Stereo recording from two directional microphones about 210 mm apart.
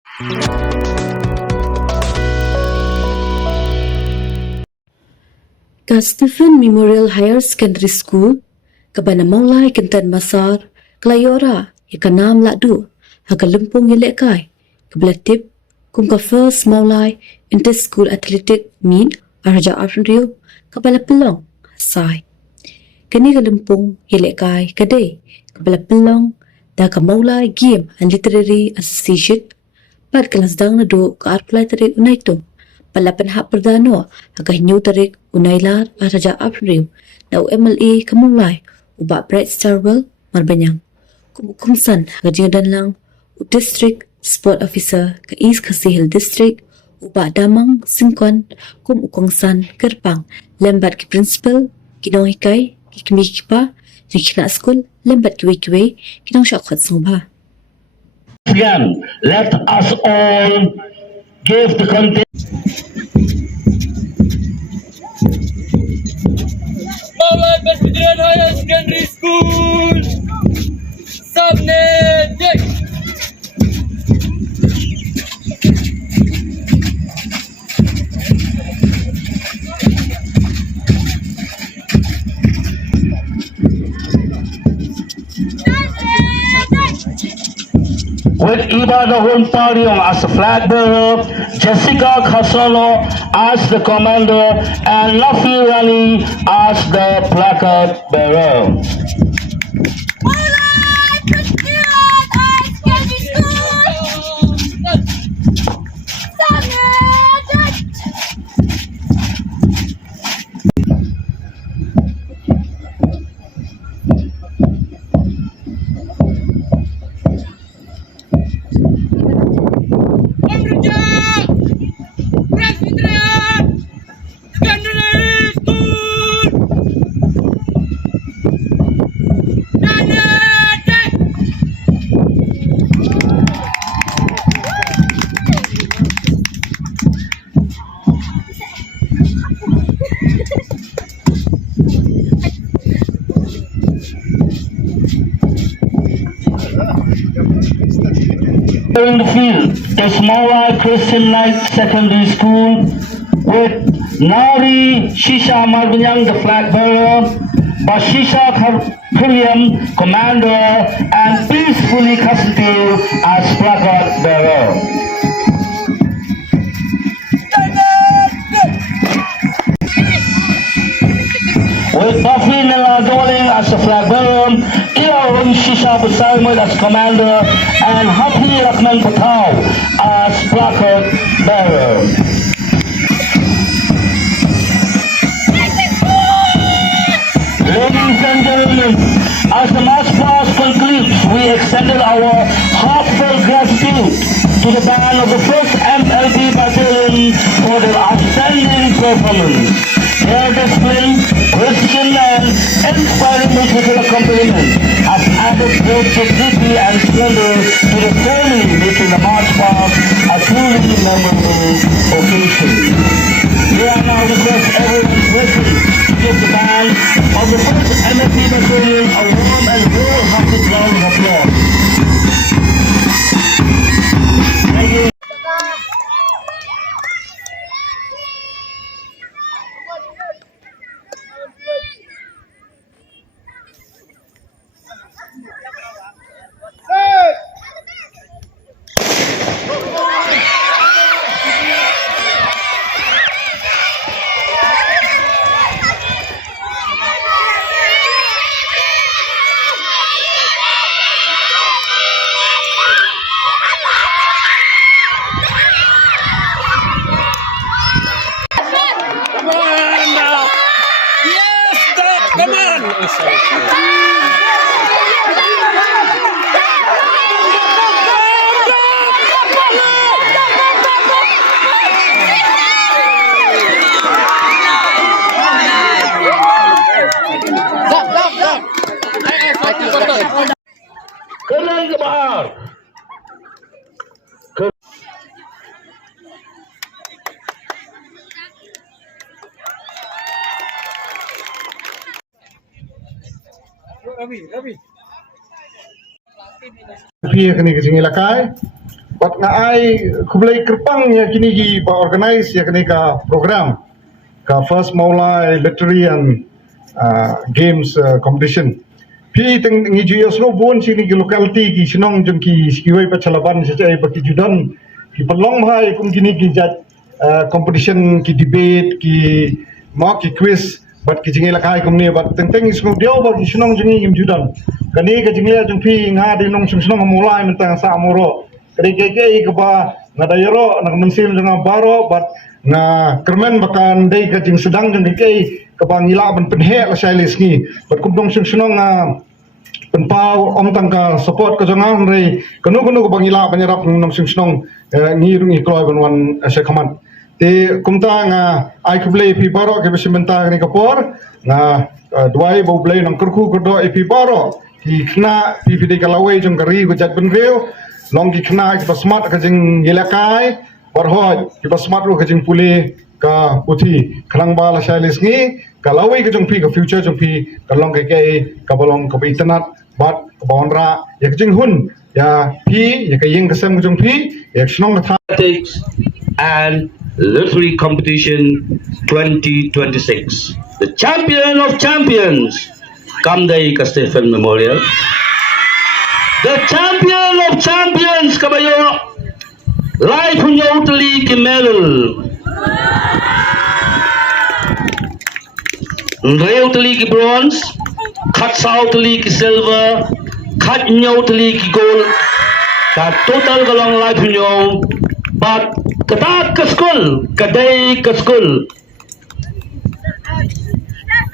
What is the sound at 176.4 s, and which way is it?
A man's voice, 25° left (ahead or behind).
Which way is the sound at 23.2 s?
40° left (ahead or behind).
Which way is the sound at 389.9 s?
20° right (ahead or behind).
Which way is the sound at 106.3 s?
35° right (ahead or behind).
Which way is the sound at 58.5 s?
50° left (ahead or behind).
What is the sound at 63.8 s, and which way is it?
Horse, 15° right (ahead or behind).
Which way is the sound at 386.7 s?
25° right (ahead or behind).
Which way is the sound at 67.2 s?
25° right (ahead or behind).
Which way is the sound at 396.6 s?
20° right (ahead or behind).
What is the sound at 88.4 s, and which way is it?
A man's voice, 15° left (ahead or behind).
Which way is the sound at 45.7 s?
40° left (ahead or behind).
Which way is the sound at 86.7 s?
5° right (ahead or behind).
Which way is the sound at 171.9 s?
25° left (ahead or behind).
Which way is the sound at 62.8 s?
15° right (ahead or behind).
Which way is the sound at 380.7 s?
20° right (ahead or behind).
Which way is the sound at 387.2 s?
20° right (ahead or behind).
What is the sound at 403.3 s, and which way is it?
A man's voice, 20° right (ahead or behind).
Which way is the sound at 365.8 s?
30° right (ahead or behind).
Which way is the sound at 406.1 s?
25° right (ahead or behind).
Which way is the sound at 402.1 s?
55° left (ahead or behind).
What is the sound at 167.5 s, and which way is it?
Music, 25° right (ahead or behind).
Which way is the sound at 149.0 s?
25° left (ahead or behind).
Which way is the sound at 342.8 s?
30° right (ahead or behind).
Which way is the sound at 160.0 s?
35° left (ahead or behind).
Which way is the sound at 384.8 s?
60° left (ahead or behind).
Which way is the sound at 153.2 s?
30° left (ahead or behind).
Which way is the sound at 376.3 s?
15° right (ahead or behind).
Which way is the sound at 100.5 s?
15° right (ahead or behind).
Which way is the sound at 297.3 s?
30° right (ahead or behind).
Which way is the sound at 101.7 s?
15° right (ahead or behind).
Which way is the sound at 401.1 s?
20° right (ahead or behind).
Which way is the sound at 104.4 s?
5° left (ahead or behind).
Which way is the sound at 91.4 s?
20° left (ahead or behind).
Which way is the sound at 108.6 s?
Centre (ahead or behind).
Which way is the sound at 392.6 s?
60° left (ahead or behind).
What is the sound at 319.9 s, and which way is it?
A man's voice, 30° right (ahead or behind).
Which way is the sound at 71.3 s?
50° right (ahead or behind).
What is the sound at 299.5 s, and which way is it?
A man's voice, 30° right (ahead or behind).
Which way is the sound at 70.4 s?
40° right (ahead or behind).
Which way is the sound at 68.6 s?
35° right (ahead or behind).